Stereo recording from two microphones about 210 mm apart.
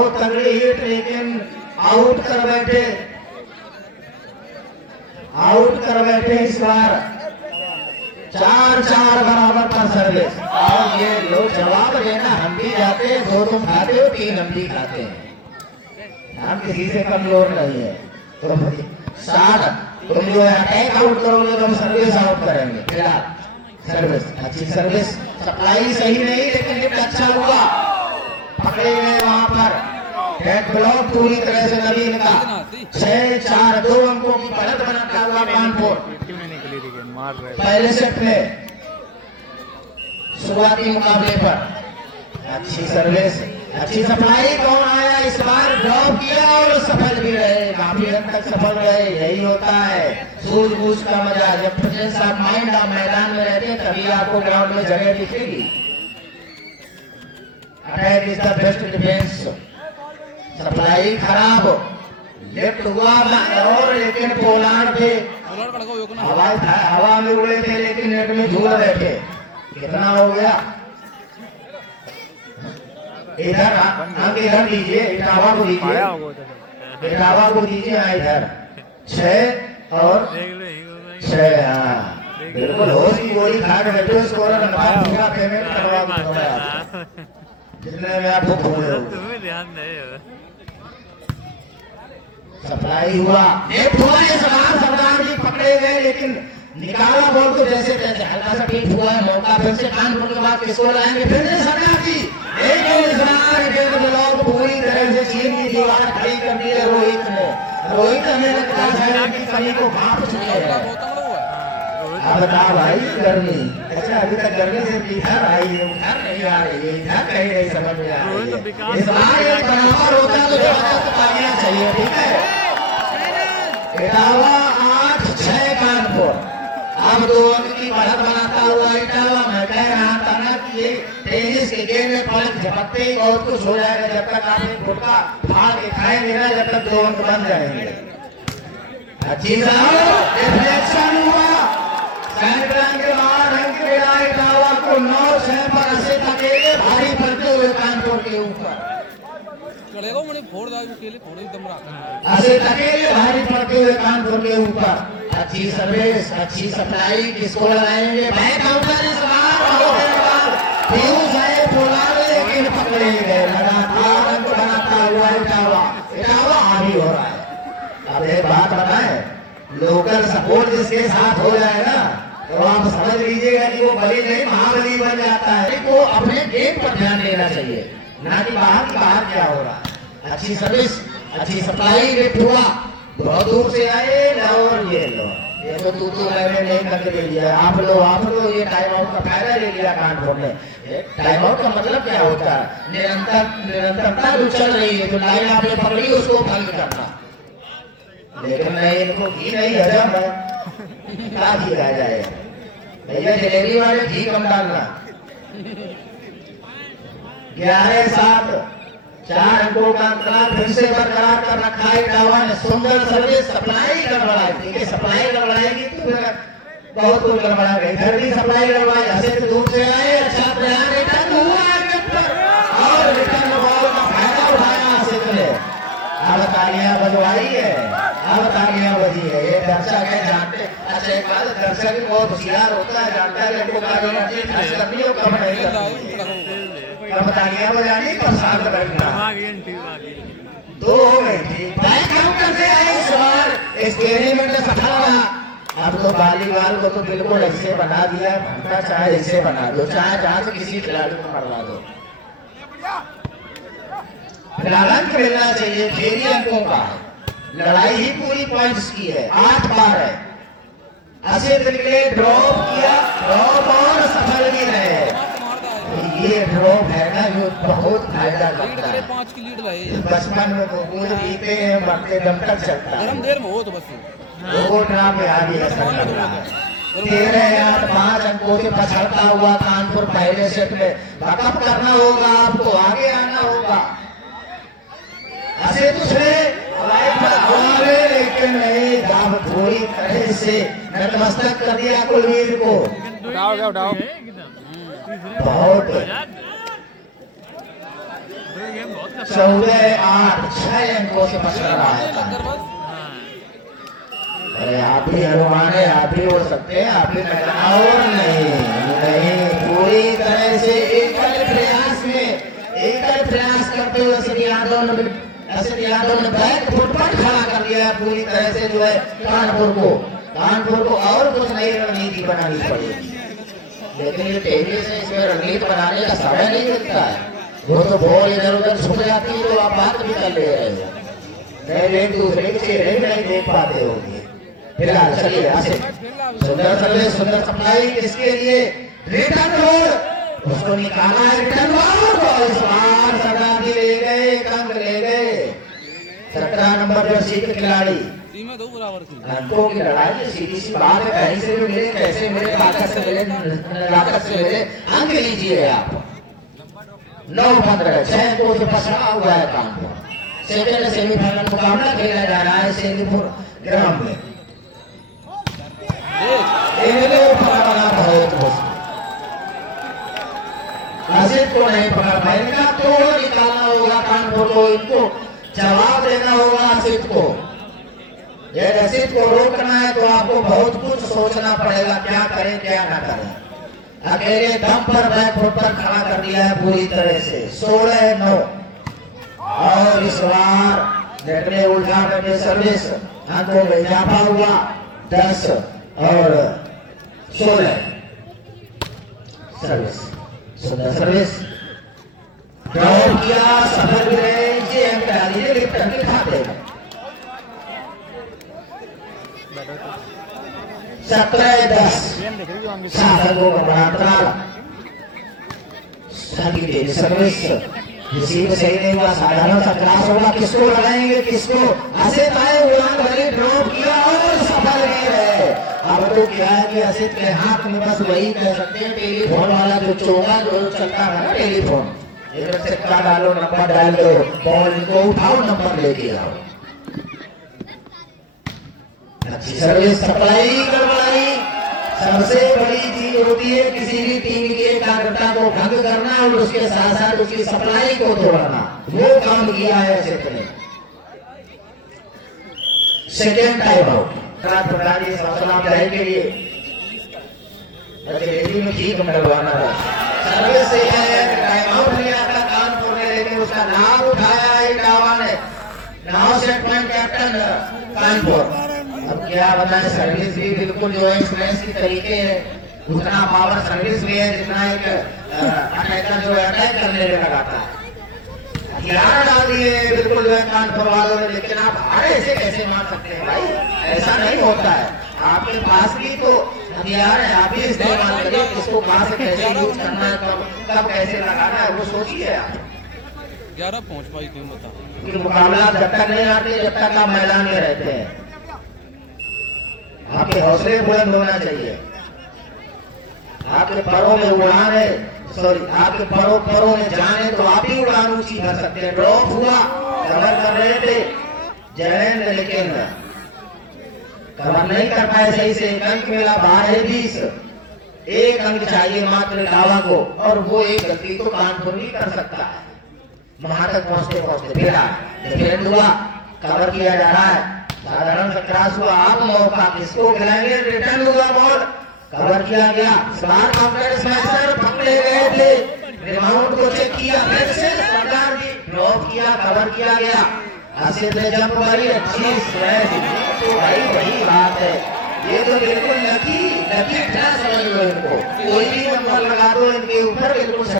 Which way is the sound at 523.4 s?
45° left (ahead or behind).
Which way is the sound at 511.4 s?
45° left (ahead or behind).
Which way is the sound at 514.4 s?
45° left (ahead or behind).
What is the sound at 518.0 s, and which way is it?
A man's voice, 50° left (ahead or behind).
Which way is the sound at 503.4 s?
45° left (ahead or behind).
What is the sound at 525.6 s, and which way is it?
A man's voice, 50° left (ahead or behind).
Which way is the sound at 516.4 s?
45° left (ahead or behind).